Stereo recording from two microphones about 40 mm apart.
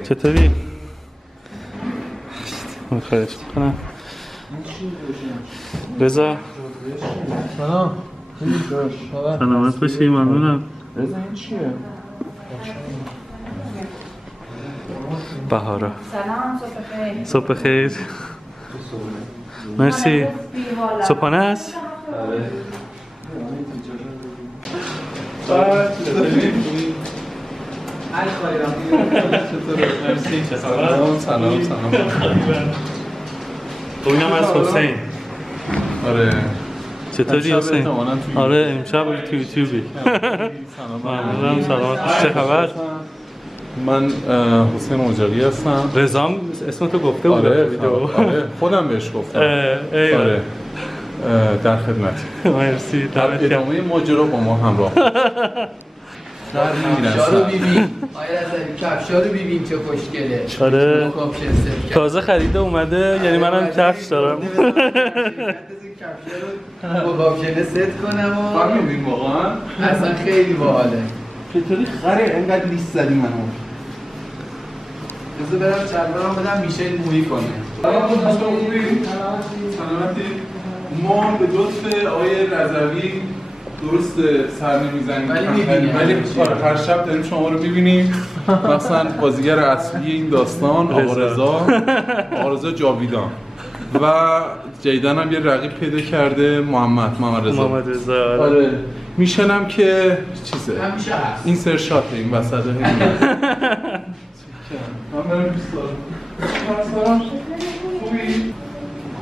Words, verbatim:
چطوری؟ خیلیش میکنم. رضا سلام. سلامت باشی، ممنونم. رضا این چیه؟ بهارا. سلام، صبح خیر. صبح خیر. مرسی. صبحانه است؟ آره. سلام سلام سلام. اینم از حسین. آره. چطوری حسین؟ آره امشب تو یوتیوبی. ممنونم. سلام. چه خبر؟ من حسین اوجاقی هستم. رضا اسم تو گفته بود. آره خودم بهش گفتم. آره در خدمت. مرسی. در ادامه ماجرا با ما همراه. کفشارو ببین. آیا کفشارو ببین چه خوشگله. آره. تازه خریده اومده، یعنی منم کفش دارم. کفشارو مقابله ست کنم و فهمیدین واقعا؟ اصلا خیلی باحاله. چطوری خره اینقدر لیست زدی منو؟ بذار برم چربرم بدم میشه مویی کنه. سلام خوبی؟ سلامتی؟ ما به لطف آقای رضوی درست سر نمیزنیم ولی میبینیم، ولی هر شب داریم شما رو میبینیم. مثلا بازیگر اصلی این داستان آقا رضا، آقا رضا جاویدان و جیدن هم یه رقیب پیدا کرده محمد محمد رضا. محمد رضا آره. میشنم که چیزه همیشه هست این سر شات این وسط هم من برم بیست دارم. خوبی؟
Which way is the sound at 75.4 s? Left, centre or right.
Centre.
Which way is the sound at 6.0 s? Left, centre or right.
Centre.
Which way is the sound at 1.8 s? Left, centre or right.
Centre.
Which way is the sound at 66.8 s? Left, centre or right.
Centre.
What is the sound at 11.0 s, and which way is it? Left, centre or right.
Speech, centre.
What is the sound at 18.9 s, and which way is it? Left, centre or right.
A man's voice, centre.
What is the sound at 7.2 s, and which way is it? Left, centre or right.
A woman's voice, centre.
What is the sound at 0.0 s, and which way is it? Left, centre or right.
Speech, centre.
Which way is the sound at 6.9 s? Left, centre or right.
Centre.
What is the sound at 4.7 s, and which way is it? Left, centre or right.
Speech, centre.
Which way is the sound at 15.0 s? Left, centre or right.
Centre.